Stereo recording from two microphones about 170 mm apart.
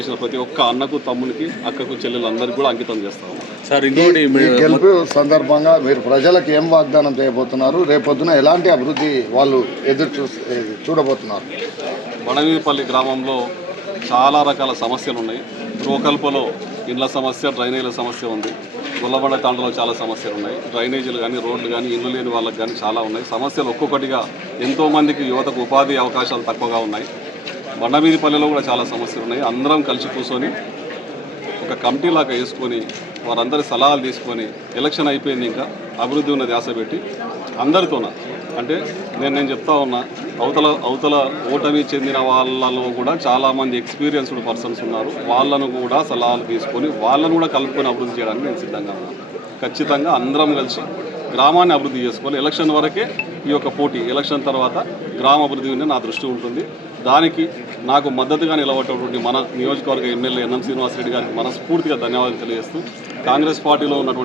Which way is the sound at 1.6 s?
35° right (ahead or behind).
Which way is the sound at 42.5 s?
Centre (ahead or behind).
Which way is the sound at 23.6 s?
5° right (ahead or behind).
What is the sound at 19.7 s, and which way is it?
A man's voice, 10° right (ahead or behind).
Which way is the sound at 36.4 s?
Centre (ahead or behind).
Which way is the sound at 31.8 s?
Centre (ahead or behind).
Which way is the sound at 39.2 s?
Centre (ahead or behind).